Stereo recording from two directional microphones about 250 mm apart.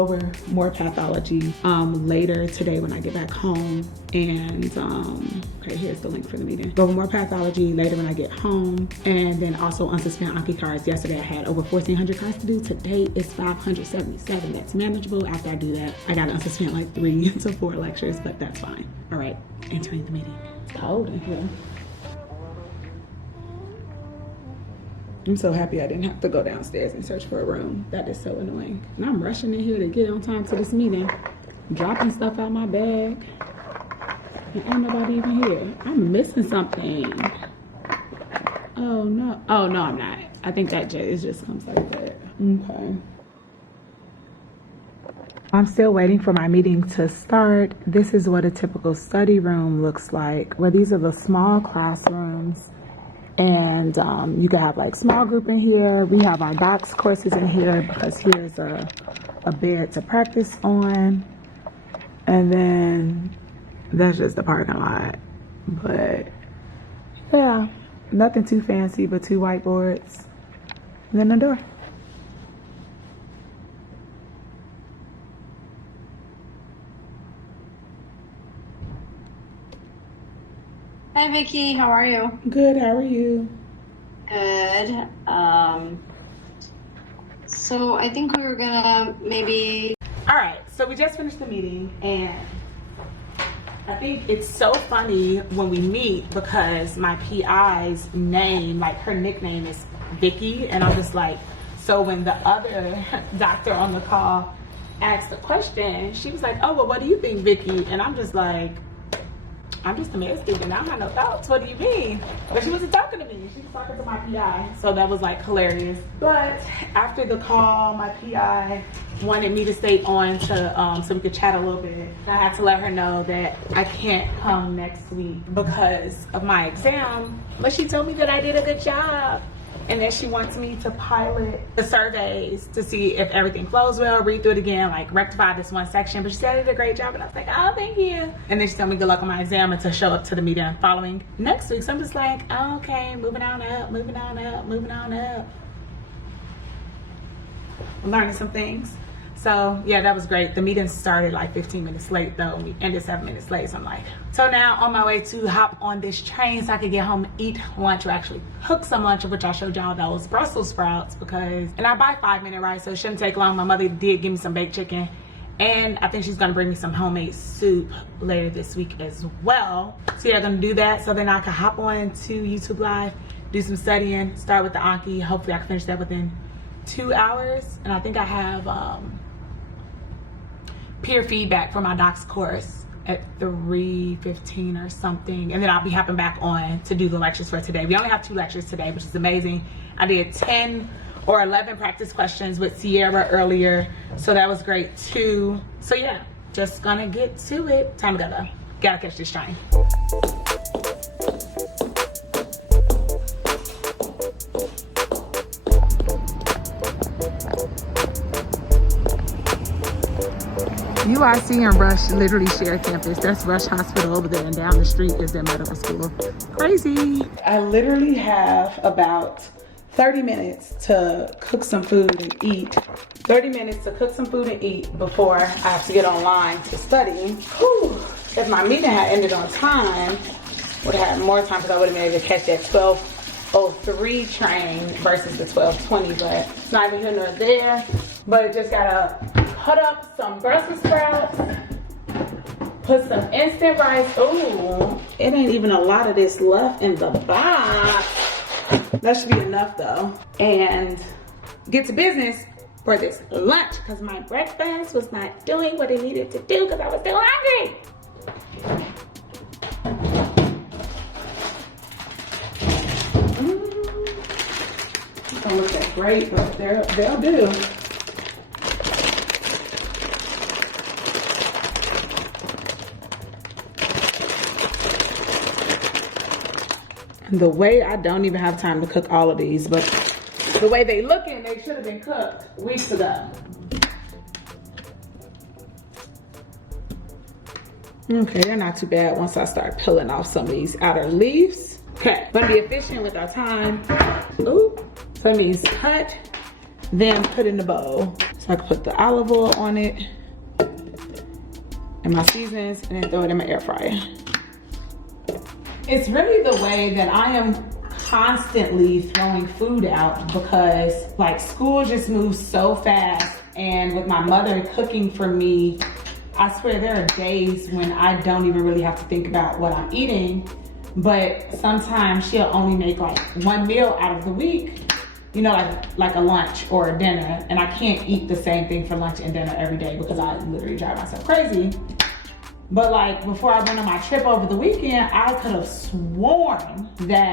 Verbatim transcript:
over more pathology um, later today when I get back home. And um, okay, here's the link for the meeting. Go over more pathology later when I get home. And then also unsuspended Anki cards. Yesterday I had over fourteen hundred cards to do. Today it's five hundred seventy-seven. That's manageable. After I do that, I got to unsuspend like three to four lectures, but that's fine. All right, entering the meeting. It's cold in here. I'm so happy I didn't have to go downstairs and search for a room. That is so annoying. And I'm rushing in here to get on time to this meeting. Dropping stuff out my bag. And ain't nobody even here. I'm missing something. Oh no. Oh no, I'm not. I think that just, it just comes like that. Okay. I'm still waiting for my meeting to start. This is what a typical study room looks like, where these are the small classrooms. And um, you can have like small group in here. We have our docs courses in here because here's a, a bed to practice on. And then that's just the parking lot. But yeah, nothing too fancy but two whiteboards. And then the door. Hi Vicky, how are you? Good, how are you? Good. Um, so I think we were gonna maybe... All right, so we just finished the meeting and I think it's so funny when we meet because my P I's name, like her nickname is Vicky, and I'm just like, so when the other doctor on the call asked the question, she was like, oh, well, what do you think, Vicky? And I'm just like, I'm just a med student. I don't have no thoughts. What do you mean? But she wasn't talking to me. She was talking to my P I. So that was like hilarious. But after the call, my P I wanted me to stay on to um, so we could chat a little bit. I had to let her know that I can't come next week because of my exam. But she told me that I did a good job. And then she wants me to pilot the surveys to see if everything flows well, read through it again, like rectify this one section. But she said I did a great job, and I was like, oh, thank you. And then she told me good luck on my exam and to show up to the meeting following next week. So I'm just like, oh, okay, moving on up, moving on up, moving on up. I'm learning some things. So yeah, that was great. The meeting started like fifteen minutes late though. We ended seven minutes late. So I'm like, so now on my way to hop on this train so I could get home and eat lunch, or actually cook some lunch, of which I showed y'all those Brussels sprouts because, and I buy five minute rides, so it shouldn't take long. My mother did give me some baked chicken, and I think she's gonna bring me some homemade soup later this week as well. So yeah, I'm gonna do that so then I can hop on to YouTube Live, do some studying, start with the Anki. Hopefully I can finish that within two hours. And I think I have, um, peer feedback for my docs course at three fifteen or something, and then I'll be hopping back on to do the lectures for today. We only have two lectures today, which is amazing. I did ten or eleven practice questions with Sierra earlier, so that was great too. So yeah, just gonna get to it. Time to go though. Gotta catch this train. U I C and Rush literally share campus. That's Rush Hospital over there, and down the street is their medical school. Crazy. I literally have about thirty minutes to cook some food and eat. thirty minutes to cook some food and eat before I have to get online to study. Whew. If my meeting had ended on time, would have had more time because I would have been able to catch that twelve oh three train versus the twelve twenty, but it's not even here nor there. But just gotta cut up some Brussels sprouts, put some instant rice. Ooh, it ain't even a lot of this left in the box. That should be enough though. And get to business for this lunch because my breakfast was not doing what it needed to do because I was still hungry. Mm. Don't look that great, but they'll, they'll do. The way I don't even have time to cook all of these, but the way they looking, they should have been cooked weeks ago. Okay, they're not too bad once I start peeling off some of these outer leaves. Okay, gonna be efficient with our time. Ooh, so that means cut, then put in the bowl. So I can put the olive oil on it and my seasonings and then throw it in my air fryer. It's really the way that I am constantly throwing food out because like school just moves so fast, and with my mother cooking for me, I swear there are days when I don't even really have to think about what I'm eating, but sometimes she'll only make like one meal out of the week, you know, like, like a lunch or a dinner, and I can't eat the same thing for lunch and dinner every day because I literally drive myself crazy. But like before I went on my trip over the weekend, I could have sworn that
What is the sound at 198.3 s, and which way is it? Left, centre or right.
Speech, left.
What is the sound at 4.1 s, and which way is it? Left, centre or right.
Speech, left.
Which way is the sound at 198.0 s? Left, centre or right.
Centre.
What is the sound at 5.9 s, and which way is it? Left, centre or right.
Speech, left.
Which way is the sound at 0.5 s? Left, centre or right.
Left.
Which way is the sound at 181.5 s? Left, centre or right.
Left.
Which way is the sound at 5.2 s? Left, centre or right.
Centre.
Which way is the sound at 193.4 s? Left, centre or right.
Centre.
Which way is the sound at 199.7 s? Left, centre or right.
Centre.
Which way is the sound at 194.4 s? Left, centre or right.
Centre.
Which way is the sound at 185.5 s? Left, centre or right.
Left.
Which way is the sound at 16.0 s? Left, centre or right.
Left.